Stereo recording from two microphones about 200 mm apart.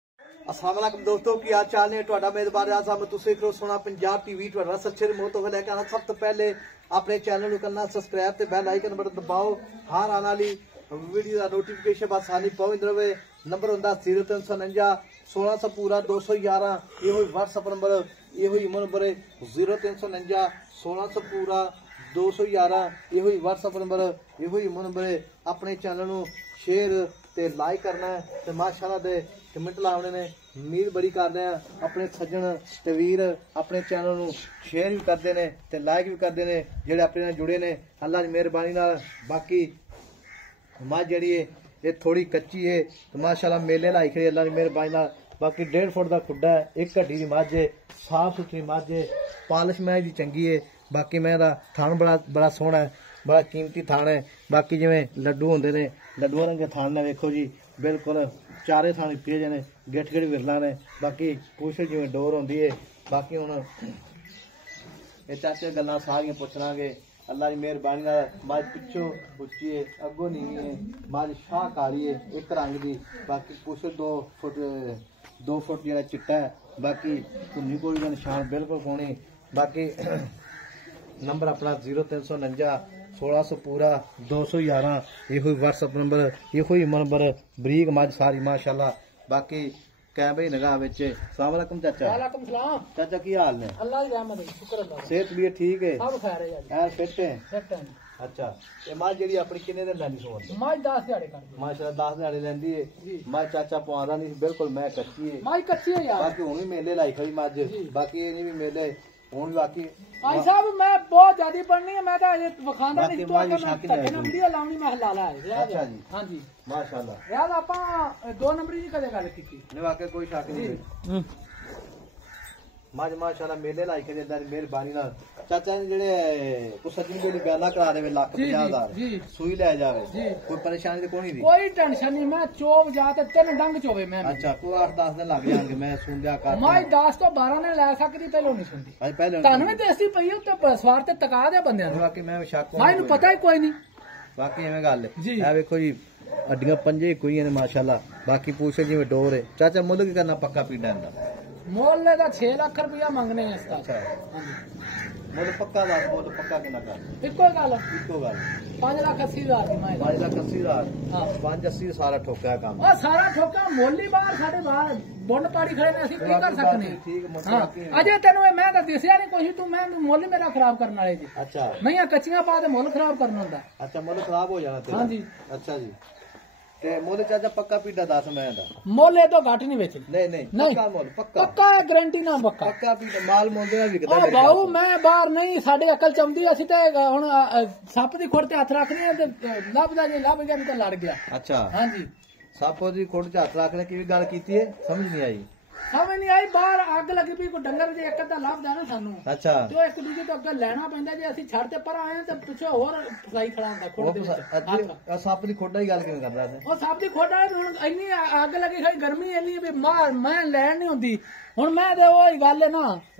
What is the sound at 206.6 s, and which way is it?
A woman's voice, 40° left (ahead or behind).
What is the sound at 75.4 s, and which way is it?
A man's voice, 30° right (ahead or behind).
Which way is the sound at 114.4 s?
35° left (ahead or behind).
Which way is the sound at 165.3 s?
55° right (ahead or behind).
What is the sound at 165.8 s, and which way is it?
A woman's voice, 60° right (ahead or behind).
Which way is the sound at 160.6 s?
45° right (ahead or behind).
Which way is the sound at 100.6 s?
20° left (ahead or behind).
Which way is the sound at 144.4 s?
60° right (ahead or behind).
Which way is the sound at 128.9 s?
50° right (ahead or behind).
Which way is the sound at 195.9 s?
40° left (ahead or behind).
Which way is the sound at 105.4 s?
20° left (ahead or behind).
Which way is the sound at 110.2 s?
35° left (ahead or behind).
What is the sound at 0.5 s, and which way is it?
A man's voice, 10° right (ahead or behind).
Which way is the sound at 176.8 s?
40° right (ahead or behind).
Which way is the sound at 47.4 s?
40° right (ahead or behind).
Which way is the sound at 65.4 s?
45° right (ahead or behind).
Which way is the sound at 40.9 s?
45° right (ahead or behind).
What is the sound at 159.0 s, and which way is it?
Speech, 55° right (ahead or behind).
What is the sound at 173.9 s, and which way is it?
Speech, 30° right (ahead or behind).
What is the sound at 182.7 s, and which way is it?
Speech, 50° right (ahead or behind).